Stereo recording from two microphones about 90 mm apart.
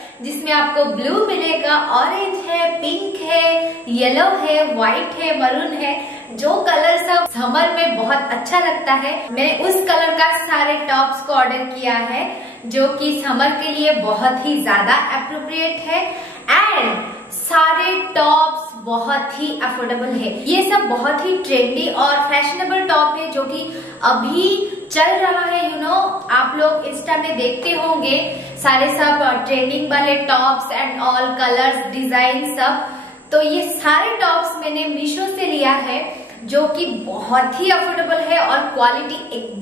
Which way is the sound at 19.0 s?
15° left (ahead or behind).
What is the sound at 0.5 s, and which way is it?
A woman's voice, 15° left (ahead or behind).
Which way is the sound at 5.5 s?
20° left (ahead or behind).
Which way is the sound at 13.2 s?
15° left (ahead or behind).